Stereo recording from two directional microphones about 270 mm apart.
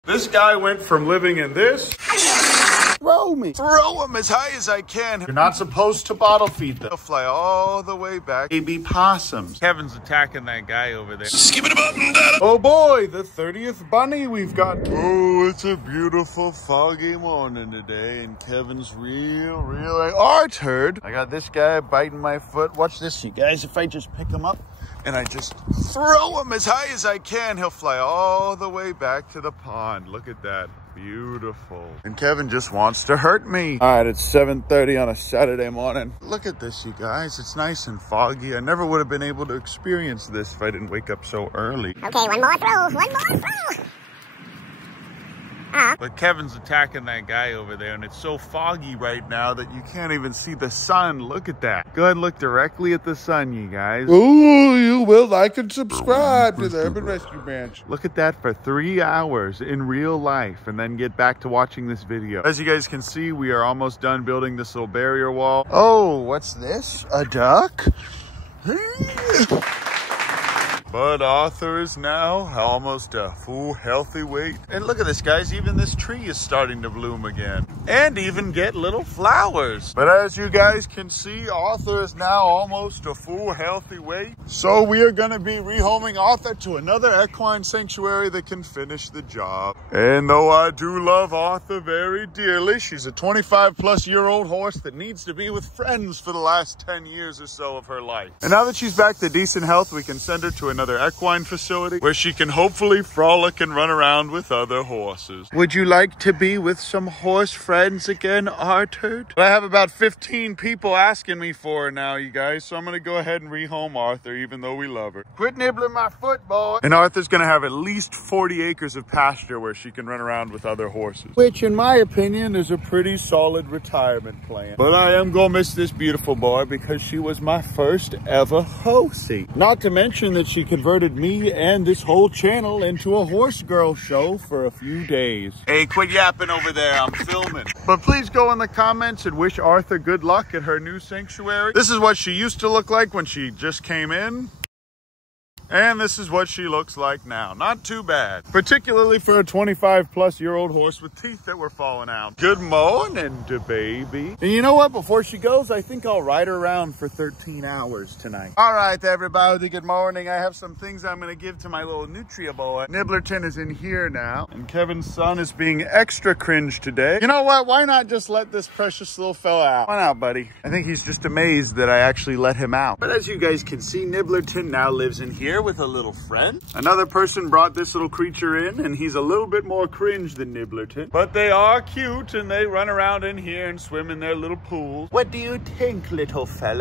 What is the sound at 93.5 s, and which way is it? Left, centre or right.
Speech, right.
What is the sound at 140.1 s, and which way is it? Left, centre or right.
Speech, centre.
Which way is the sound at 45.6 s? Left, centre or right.
Centre.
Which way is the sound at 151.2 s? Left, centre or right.
Centre.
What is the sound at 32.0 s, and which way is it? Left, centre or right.
Speech, centre.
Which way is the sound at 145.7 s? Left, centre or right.
Centre.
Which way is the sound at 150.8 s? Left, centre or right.
Left.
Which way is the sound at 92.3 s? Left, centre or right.
Centre.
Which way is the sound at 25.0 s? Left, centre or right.
Centre.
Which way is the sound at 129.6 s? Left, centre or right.
Left.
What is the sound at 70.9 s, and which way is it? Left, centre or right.
Speech, centre.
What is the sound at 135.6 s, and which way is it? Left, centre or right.
Speech, centre.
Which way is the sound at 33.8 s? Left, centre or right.
Centre.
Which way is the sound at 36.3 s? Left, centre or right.
Centre.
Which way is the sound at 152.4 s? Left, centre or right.
Centre.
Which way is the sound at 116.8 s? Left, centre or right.
Centre.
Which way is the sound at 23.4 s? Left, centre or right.
Right.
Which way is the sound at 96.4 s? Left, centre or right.
Centre.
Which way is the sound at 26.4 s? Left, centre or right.
Centre.